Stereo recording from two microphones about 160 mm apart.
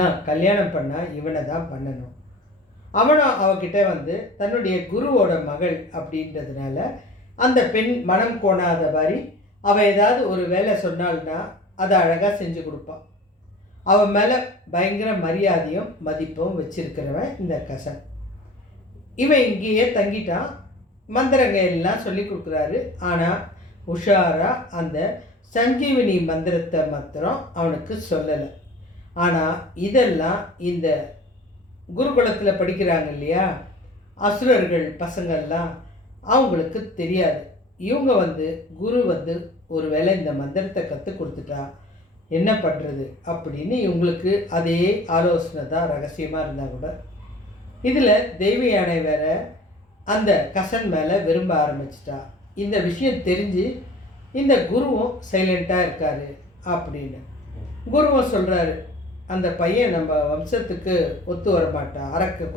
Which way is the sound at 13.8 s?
50° left (ahead or behind).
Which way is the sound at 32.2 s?
50° left (ahead or behind).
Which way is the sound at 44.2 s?
55° left (ahead or behind).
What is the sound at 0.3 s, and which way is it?
Speech, 50° left (ahead or behind).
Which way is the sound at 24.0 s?
50° left (ahead or behind).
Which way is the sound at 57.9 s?
55° left (ahead or behind).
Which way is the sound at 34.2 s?
50° left (ahead or behind).